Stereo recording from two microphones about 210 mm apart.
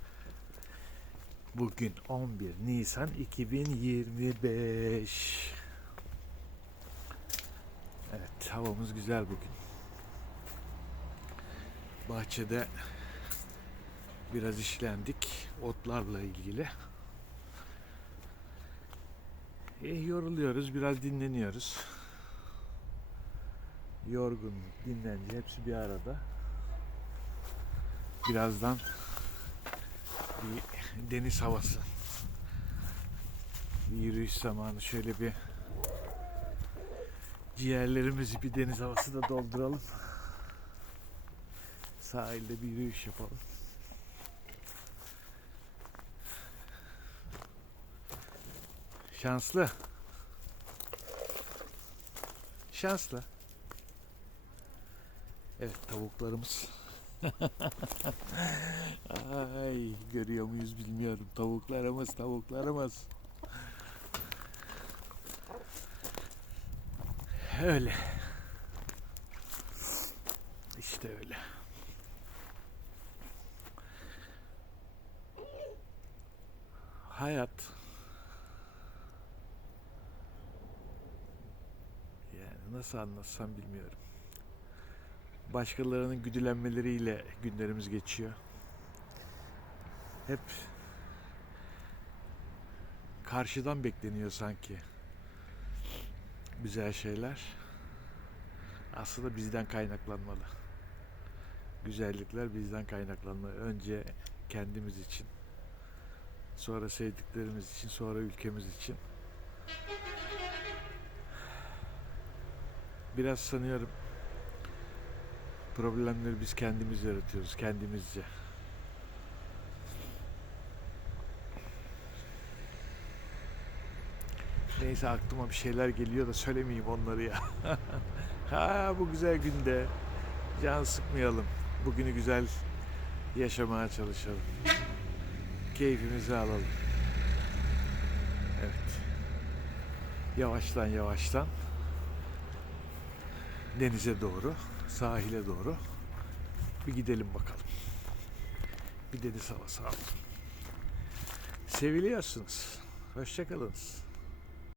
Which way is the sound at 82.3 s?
5° right (ahead or behind).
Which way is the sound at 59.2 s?
25° left (ahead or behind).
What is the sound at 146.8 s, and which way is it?
Speech, 5° left (ahead or behind).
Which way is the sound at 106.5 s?
5° right (ahead or behind).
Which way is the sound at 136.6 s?
55° right (ahead or behind).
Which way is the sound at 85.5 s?
10° right (ahead or behind).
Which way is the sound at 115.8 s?
5° right (ahead or behind).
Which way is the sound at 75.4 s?
35° left (ahead or behind).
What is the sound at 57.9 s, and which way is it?
Speech, 10° right (ahead or behind).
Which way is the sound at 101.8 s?
5° right (ahead or behind).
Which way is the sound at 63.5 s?
10° left (ahead or behind).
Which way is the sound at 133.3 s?
Centre (ahead or behind).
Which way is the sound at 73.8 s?
5° right (ahead or behind).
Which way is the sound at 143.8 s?
Centre (ahead or behind).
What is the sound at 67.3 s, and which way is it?
Walk, 5° right (ahead or behind).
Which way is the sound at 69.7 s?
10° right (ahead or behind).